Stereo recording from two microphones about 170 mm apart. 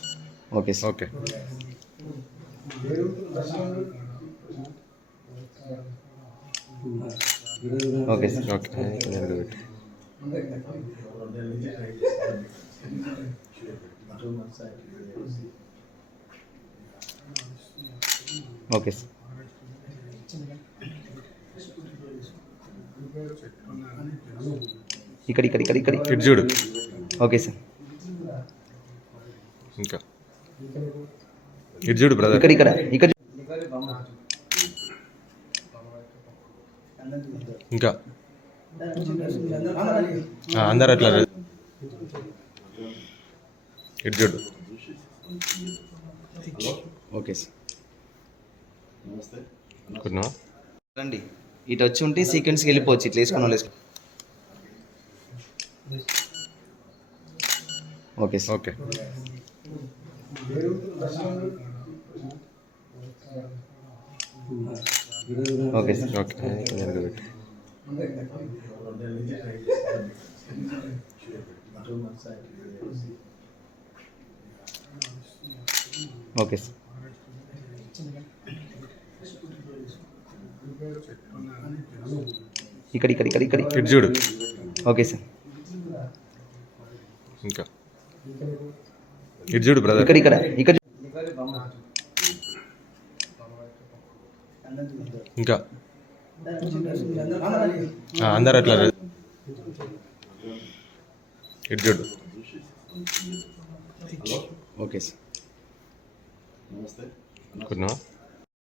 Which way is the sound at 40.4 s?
5° left (ahead or behind).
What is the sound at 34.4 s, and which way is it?
Camera, 65° right (ahead or behind).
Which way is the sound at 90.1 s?
60° right (ahead or behind).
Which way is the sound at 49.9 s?
15° left (ahead or behind).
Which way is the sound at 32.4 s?
55° right (ahead or behind).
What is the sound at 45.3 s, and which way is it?
Speech, 75° right (ahead or behind).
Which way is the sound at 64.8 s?
65° right (ahead or behind).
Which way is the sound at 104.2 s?
60° right (ahead or behind).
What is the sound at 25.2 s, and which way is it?
Speech, 50° right (ahead or behind).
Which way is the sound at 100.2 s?
60° right (ahead or behind).